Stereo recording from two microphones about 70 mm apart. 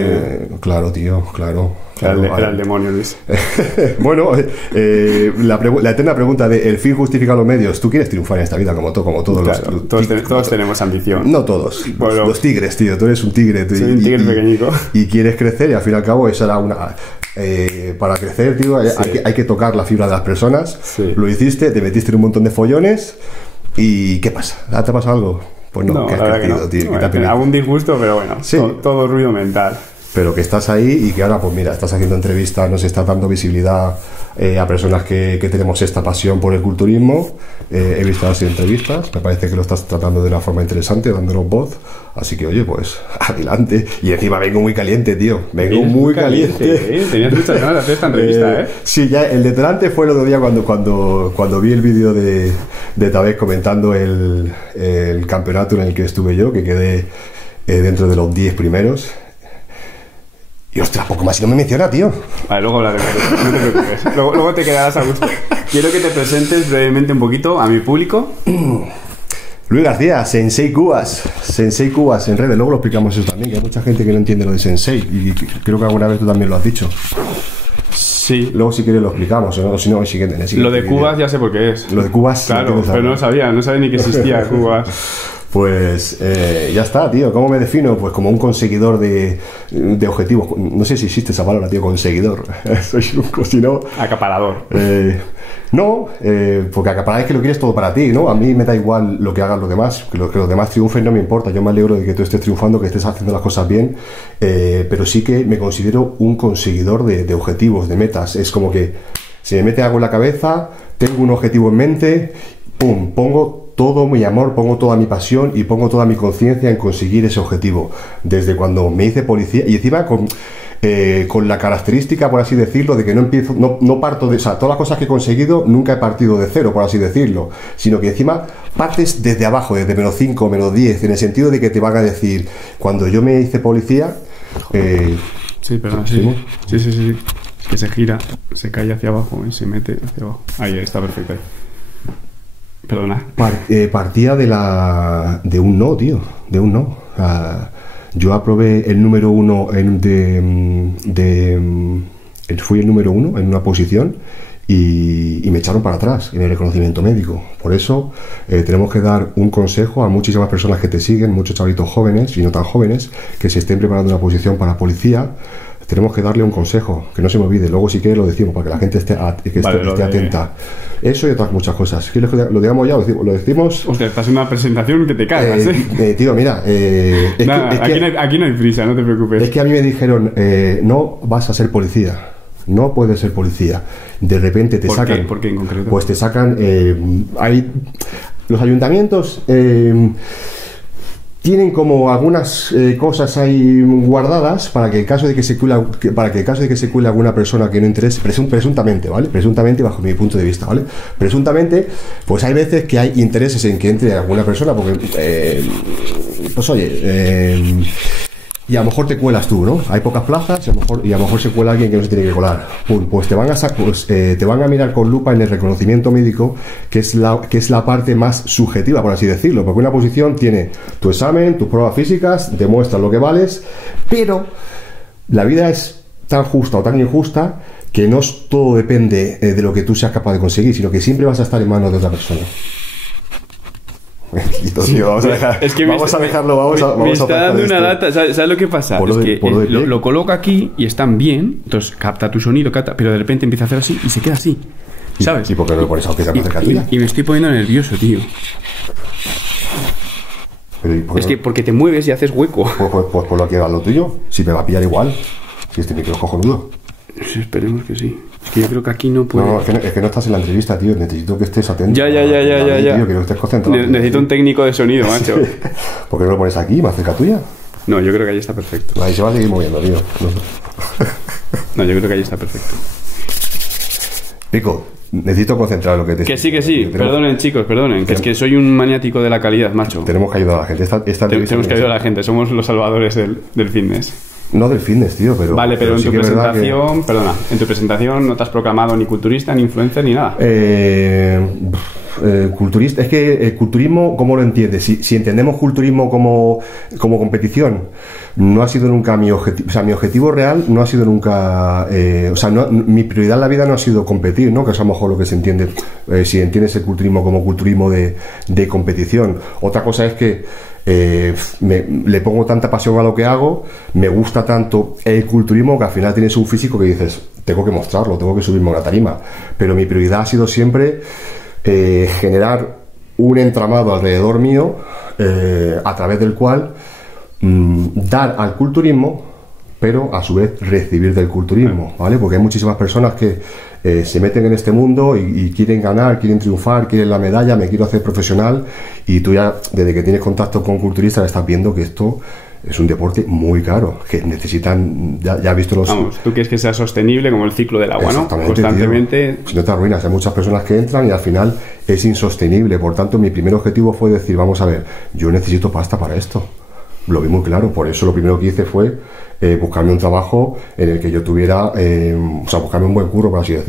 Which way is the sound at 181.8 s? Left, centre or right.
Left.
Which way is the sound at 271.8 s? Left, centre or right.
Left.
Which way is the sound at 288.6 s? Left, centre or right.
Left.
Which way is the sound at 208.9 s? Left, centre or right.
Centre.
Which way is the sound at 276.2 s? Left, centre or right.
Left.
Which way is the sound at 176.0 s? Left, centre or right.
Left.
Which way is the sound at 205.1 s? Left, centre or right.
Left.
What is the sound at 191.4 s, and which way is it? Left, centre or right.
Speech, left.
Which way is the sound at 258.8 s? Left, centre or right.
Right.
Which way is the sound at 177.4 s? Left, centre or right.
Right.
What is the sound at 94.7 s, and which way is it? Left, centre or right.
Speech, left.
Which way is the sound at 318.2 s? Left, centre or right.
Right.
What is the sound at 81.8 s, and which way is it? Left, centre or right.
Speech, left.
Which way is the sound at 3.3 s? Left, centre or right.
Centre.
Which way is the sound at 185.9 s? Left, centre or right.
Left.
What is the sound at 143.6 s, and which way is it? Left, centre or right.
Speech, left.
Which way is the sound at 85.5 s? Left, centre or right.
Left.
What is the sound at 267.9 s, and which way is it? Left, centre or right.
Speech, right.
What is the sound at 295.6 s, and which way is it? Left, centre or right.
Speech, right.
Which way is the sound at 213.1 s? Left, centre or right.
Left.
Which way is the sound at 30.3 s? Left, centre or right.
Centre.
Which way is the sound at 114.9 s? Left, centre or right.
Centre.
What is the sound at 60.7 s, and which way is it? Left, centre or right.
Speech, left.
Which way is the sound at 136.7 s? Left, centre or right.
Right.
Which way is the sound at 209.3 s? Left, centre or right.
Left.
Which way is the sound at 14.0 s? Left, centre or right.
Right.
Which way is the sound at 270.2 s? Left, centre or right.
Right.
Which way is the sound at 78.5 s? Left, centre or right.
Left.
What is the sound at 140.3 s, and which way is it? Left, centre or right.
Speech, right.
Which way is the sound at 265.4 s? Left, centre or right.
Left.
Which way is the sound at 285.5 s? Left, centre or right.
Left.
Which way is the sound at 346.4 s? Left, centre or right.
Left.